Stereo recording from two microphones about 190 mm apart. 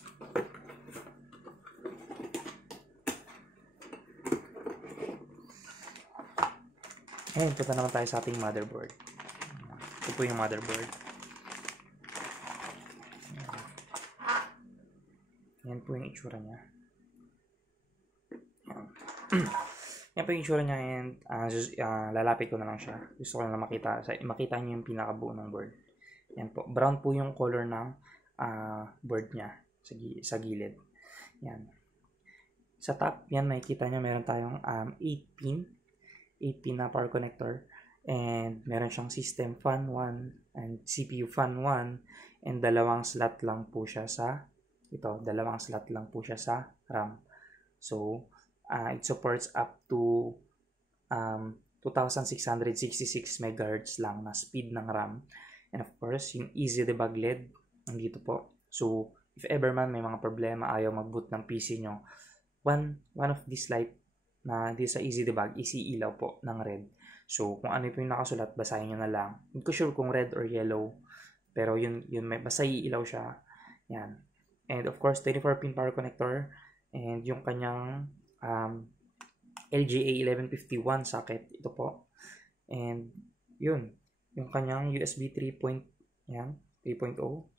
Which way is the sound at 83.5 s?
15° right (ahead or behind).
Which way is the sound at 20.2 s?
10° right (ahead or behind).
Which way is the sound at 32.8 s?
5° right (ahead or behind).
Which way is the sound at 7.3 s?
25° right (ahead or behind).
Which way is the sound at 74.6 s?
15° right (ahead or behind).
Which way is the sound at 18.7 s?
5° right (ahead or behind).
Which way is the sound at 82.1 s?
15° right (ahead or behind).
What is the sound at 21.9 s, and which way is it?
Speech, 5° right (ahead or behind).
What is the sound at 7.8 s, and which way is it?
Speech, 10° right (ahead or behind).